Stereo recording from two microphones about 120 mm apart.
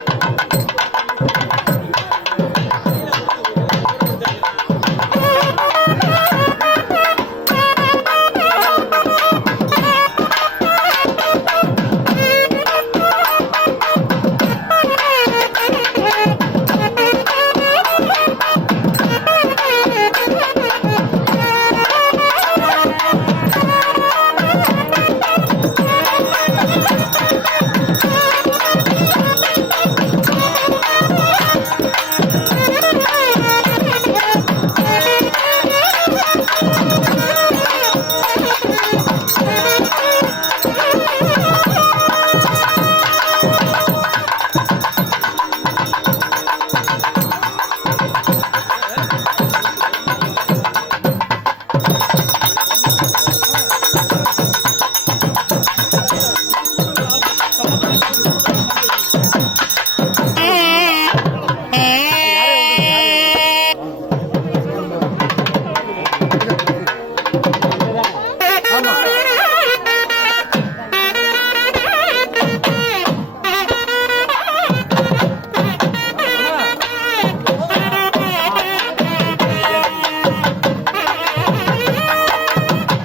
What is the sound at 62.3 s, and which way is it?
Music, 90° left.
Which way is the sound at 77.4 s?
15° left (ahead or behind).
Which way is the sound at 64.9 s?
20° left (ahead or behind).